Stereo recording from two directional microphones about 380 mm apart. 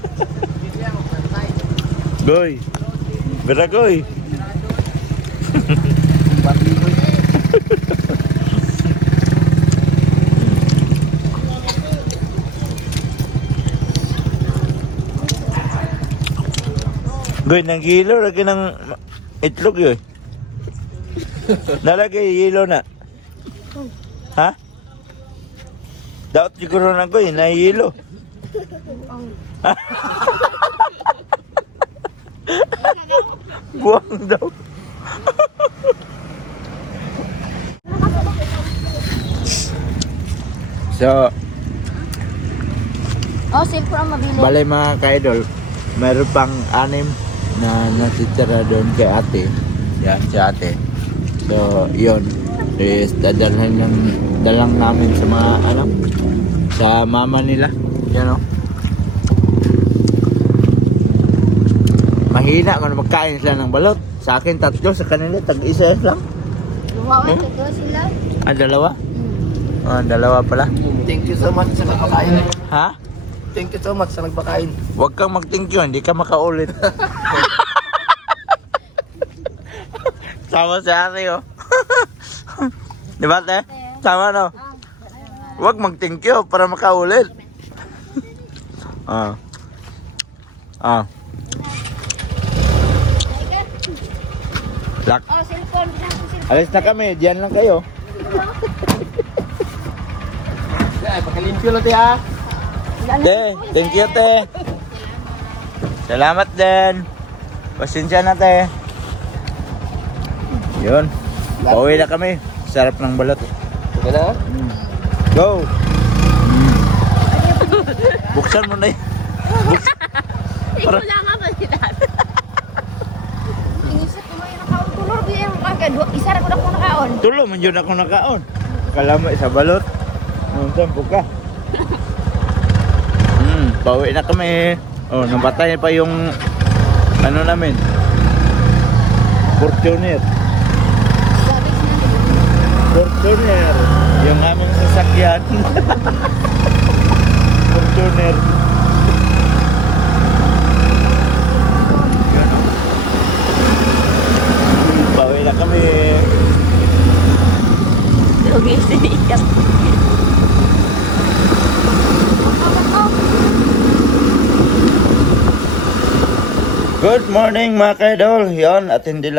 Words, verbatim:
Goy. Bera goy. Goy, nang gilo, lagi ng itlog yun. Nalagay hilo na. Ha? Dapat siguro na goy, na hilo. Buwang daw. So, oh, silver ang mabili. Bale mga ka-idol, mayroon pang anim na nasitira doon kay ate. Yan, si ate. So, yun. Is dadalhan ng dalang namin sa mga ano, sa mama nila. Yan o. Mahina man magkain sila ng balot. Sa akin tatlo, sa kanila tag-isa lang. Dalawa, hmm? Tatlo sila. Ah, dalawa? Hmm. Ah, dalawa pala. Thank you so much sa nagpakain. Ha? Thank you so much sa nagpakain. Huwag kang mag-thank you, hindi ka makaulit. Sama si ate oh. Diba te? Sama no? Huwag mag-thank you para makaulit. Ah. Ah. Lak. Alis na kami, diyan lang kayo. Eh, pakalimpyo lang te ha. Te, thank you te. Salamat din. Pasensya na te. Yun. Pauwi na kami. Sarap ng balot. Sige na. Mm. Go. Mm. Buksan mo na yun. Buksan. Ikaw lang nga ba sinan? Inisip ko mo yung nakaon. Tulor ko yung kagad. Isa na ko na kung nakaon. Tulo, man yun ako nakaon. Kalama isa balot. Nunsan po ka. Hmm, pauwi na kami. Oh, nabatay pa yung ano namin. Fortuner. Fortuner. Yung aming sasakyan. Fortuner. Pauwi na kami. Okay, sinikat. Good morning mga ka-idol. Yun, at hindi lang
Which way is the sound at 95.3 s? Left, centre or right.
Centre.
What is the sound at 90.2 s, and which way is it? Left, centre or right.
Biting, centre.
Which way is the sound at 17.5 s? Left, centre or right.
Centre.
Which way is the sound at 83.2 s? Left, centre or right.
Centre.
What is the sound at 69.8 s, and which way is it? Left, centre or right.
Speech, centre.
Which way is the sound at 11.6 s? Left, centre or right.
Left.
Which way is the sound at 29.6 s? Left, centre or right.
Centre.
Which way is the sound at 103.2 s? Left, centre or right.
Centre.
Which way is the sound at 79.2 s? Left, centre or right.
Centre.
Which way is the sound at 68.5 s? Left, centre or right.
Left.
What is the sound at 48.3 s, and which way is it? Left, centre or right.
Speech, centre.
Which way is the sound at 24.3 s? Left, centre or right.
Centre.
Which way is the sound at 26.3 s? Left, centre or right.
Centre.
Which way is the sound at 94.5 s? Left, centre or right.
Centre.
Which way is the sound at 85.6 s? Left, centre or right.
Centre.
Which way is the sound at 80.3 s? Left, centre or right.
Centre.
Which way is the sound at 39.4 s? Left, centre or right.
Centre.